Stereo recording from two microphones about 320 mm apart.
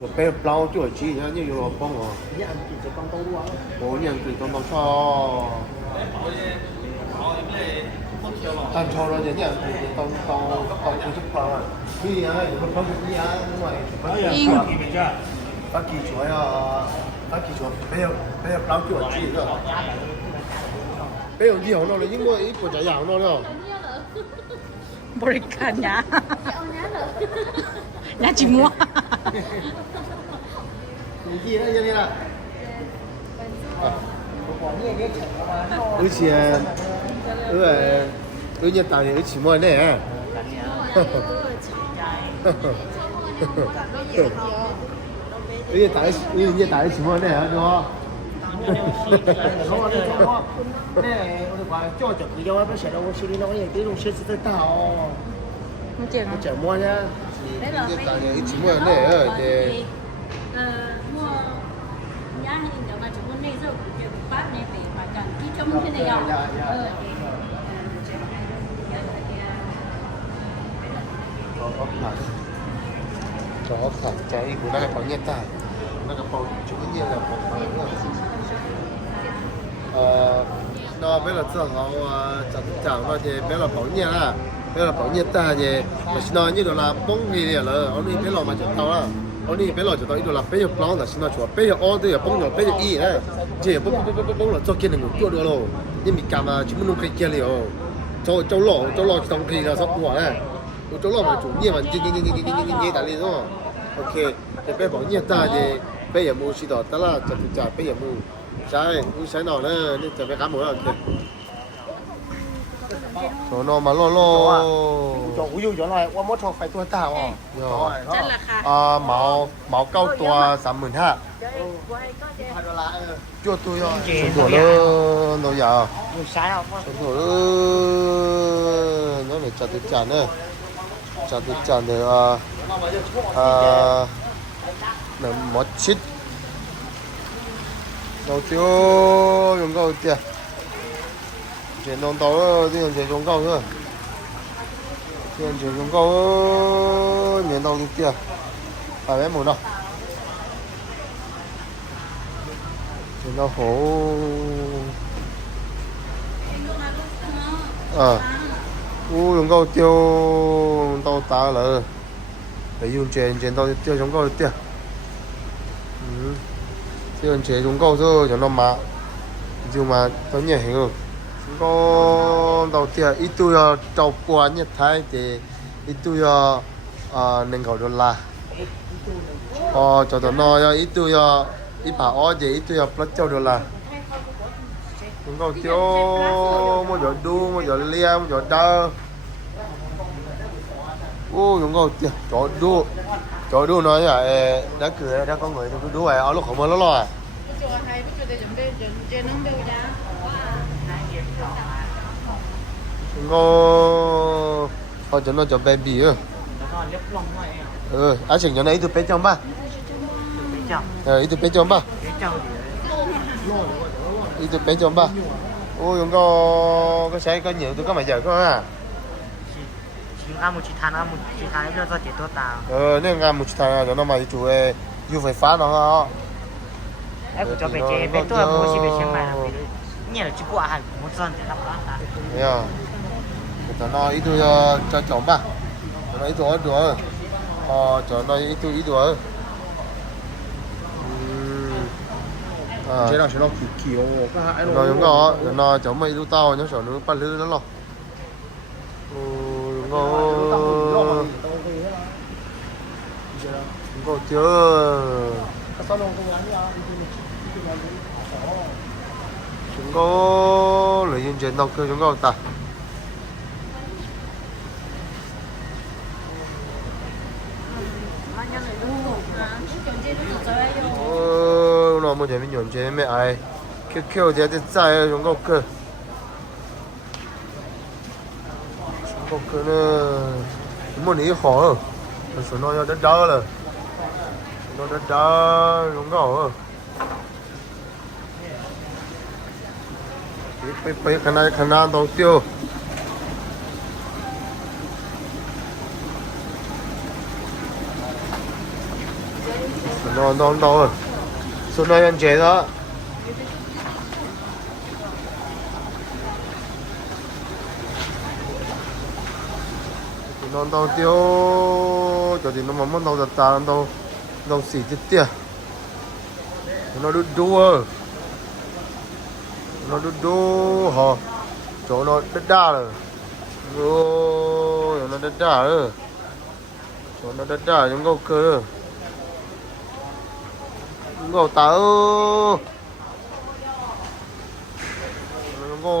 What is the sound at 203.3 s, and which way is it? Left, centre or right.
Mantra, centre.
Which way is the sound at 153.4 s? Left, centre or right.
Centre.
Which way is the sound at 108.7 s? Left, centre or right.
Centre.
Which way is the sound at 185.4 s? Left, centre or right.
Centre.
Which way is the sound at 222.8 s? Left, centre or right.
Centre.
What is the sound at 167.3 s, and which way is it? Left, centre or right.
Speech, centre.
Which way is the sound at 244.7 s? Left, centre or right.
Centre.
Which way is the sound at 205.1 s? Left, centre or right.
Centre.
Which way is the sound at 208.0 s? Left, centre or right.
Centre.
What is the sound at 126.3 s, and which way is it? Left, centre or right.
Speech, centre.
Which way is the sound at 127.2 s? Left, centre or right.
Centre.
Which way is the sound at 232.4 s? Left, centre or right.
Centre.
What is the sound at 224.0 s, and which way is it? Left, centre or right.
Speech, centre.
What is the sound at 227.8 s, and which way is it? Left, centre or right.
Speech, centre.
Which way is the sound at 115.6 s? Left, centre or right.
Centre.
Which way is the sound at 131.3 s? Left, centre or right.
Centre.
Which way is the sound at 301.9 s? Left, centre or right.
Centre.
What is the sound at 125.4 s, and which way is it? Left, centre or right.
Speech, centre.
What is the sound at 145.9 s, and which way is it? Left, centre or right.
Speech, centre.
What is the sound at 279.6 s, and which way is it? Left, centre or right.
Speech, centre.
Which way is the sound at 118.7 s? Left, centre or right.
Centre.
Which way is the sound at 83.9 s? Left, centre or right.
Centre.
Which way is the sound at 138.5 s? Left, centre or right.
Centre.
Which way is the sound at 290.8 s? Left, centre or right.
Centre.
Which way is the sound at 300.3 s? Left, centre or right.
Centre.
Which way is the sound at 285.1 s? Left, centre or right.
Centre.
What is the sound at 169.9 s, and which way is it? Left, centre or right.
Speech, centre.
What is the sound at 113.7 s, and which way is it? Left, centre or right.
Speech, centre.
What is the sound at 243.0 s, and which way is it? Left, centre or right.
Speech, right.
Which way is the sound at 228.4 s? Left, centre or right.
Centre.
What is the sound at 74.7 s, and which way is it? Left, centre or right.
Speech, centre.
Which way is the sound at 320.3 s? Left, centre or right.
Centre.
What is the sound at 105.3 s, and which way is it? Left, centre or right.
Speech, centre.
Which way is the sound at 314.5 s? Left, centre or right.
Centre.